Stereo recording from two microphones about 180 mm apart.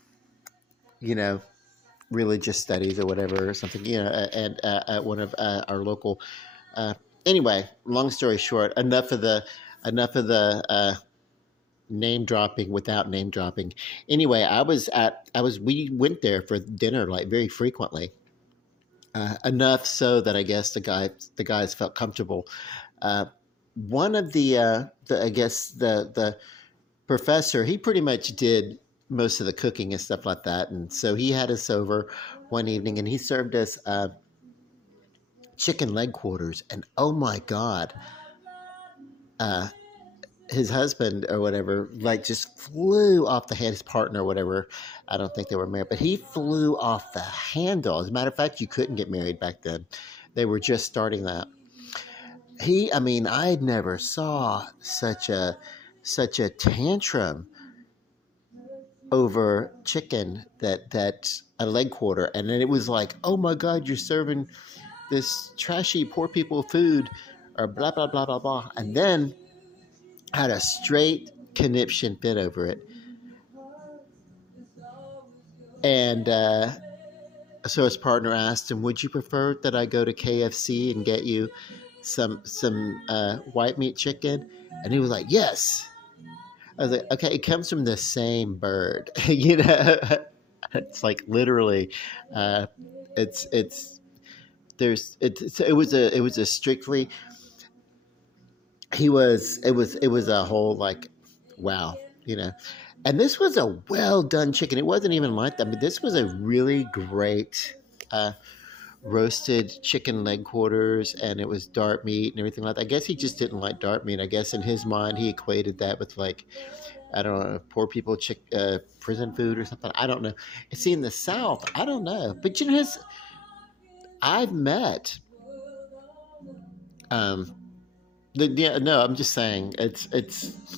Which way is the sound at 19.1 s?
35° left (ahead or behind).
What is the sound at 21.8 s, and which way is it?
Speech, 25° left (ahead or behind).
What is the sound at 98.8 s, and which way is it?
Speech, 15° left (ahead or behind).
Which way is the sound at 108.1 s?
20° left (ahead or behind).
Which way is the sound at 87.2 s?
25° left (ahead or behind).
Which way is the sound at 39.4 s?
20° left (ahead or behind).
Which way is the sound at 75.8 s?
25° left (ahead or behind).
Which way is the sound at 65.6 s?
20° left (ahead or behind).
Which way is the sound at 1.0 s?
15° left (ahead or behind).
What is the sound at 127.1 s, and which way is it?
Speech, 30° left (ahead or behind).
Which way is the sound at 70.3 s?
20° left (ahead or behind).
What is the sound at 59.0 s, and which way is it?
Speech, 20° left (ahead or behind).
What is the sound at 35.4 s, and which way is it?
Speech, 15° left (ahead or behind).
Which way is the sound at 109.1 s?
25° left (ahead or behind).